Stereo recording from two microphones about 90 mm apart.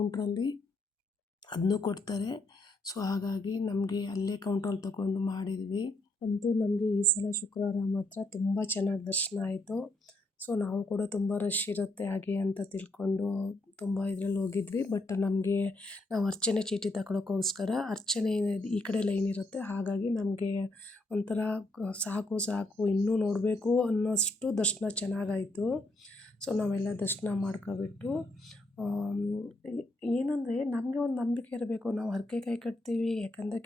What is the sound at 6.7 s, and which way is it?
Speech, 10° left (ahead or behind).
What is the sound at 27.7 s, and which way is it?
Speech, 5° left (ahead or behind).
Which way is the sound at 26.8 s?
20° left (ahead or behind).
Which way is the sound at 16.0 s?
5° left (ahead or behind).